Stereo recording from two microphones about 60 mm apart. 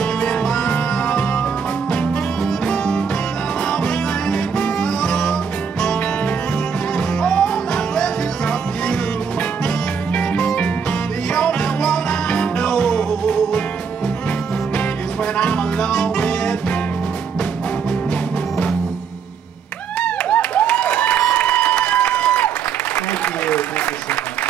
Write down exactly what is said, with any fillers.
Thank you. Thank you so much.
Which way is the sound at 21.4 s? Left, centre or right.
Left.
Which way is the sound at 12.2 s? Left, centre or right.
Left.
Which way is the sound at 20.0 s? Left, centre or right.
Centre.